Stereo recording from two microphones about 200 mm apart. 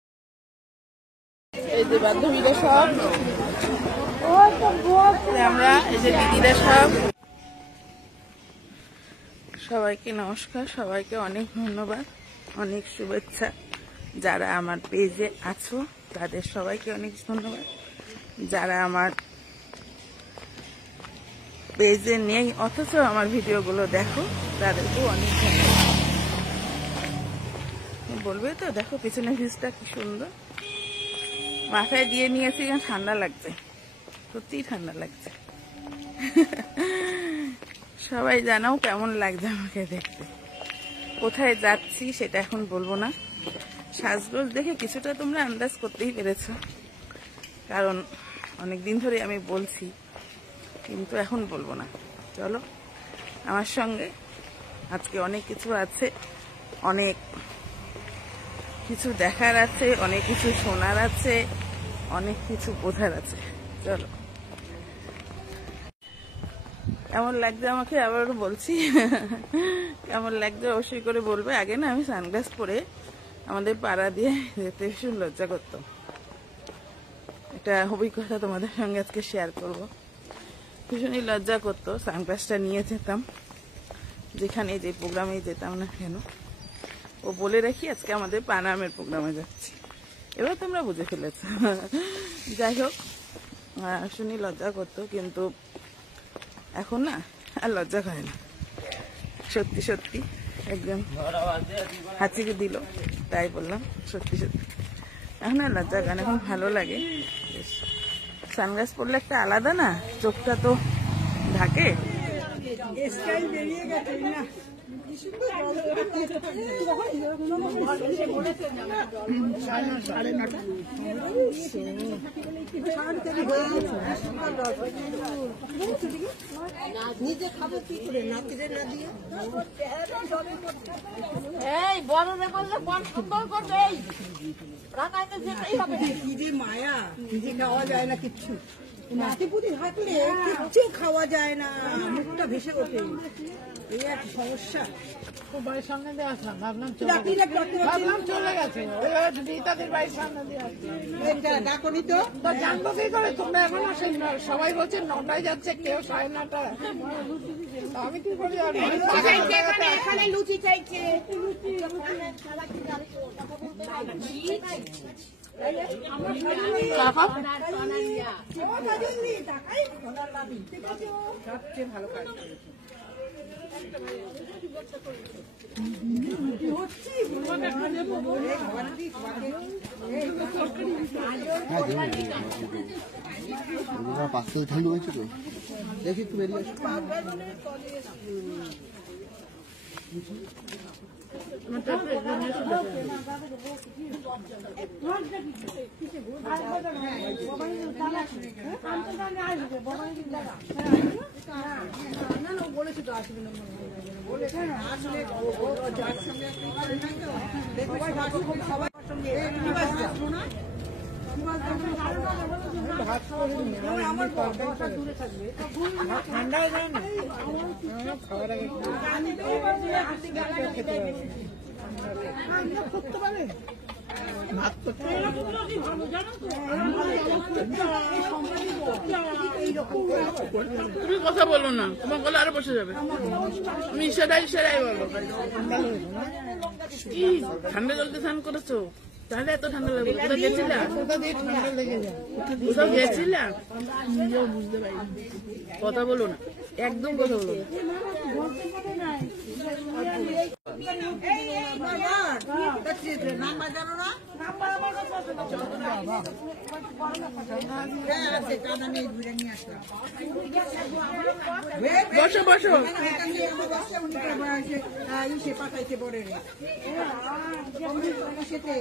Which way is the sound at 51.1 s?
Centre (ahead or behind).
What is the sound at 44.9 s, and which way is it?
Speech, centre (ahead or behind).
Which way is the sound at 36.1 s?
Centre (ahead or behind).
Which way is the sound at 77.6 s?
5° right (ahead or behind).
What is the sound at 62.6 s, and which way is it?
Speech, 10° right (ahead or behind).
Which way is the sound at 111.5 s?
5° right (ahead or behind).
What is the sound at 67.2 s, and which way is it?
A woman's voice, 10° right (ahead or behind).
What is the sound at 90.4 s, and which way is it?
Speech, 5° right (ahead or behind).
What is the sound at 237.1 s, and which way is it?
Speech, centre (ahead or behind).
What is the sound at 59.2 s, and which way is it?
Speech, 5° right (ahead or behind).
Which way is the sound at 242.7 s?
5° left (ahead or behind).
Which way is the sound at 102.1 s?
5° right (ahead or behind).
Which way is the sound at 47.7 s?
5° right (ahead or behind).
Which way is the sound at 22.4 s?
10° right (ahead or behind).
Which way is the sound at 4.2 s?
Centre (ahead or behind).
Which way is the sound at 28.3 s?
Centre (ahead or behind).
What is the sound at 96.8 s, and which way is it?
Speech, centre (ahead or behind).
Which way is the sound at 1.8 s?
25° right (ahead or behind).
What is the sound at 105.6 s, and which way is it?
Speech, 10° right (ahead or behind).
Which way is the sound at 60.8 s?
5° right (ahead or behind).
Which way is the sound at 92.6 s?
Centre (ahead or behind).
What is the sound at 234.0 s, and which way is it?
Speech, 5° left (ahead or behind).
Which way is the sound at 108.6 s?
15° right (ahead or behind).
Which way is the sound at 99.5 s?
Centre (ahead or behind).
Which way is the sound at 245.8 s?
Centre (ahead or behind).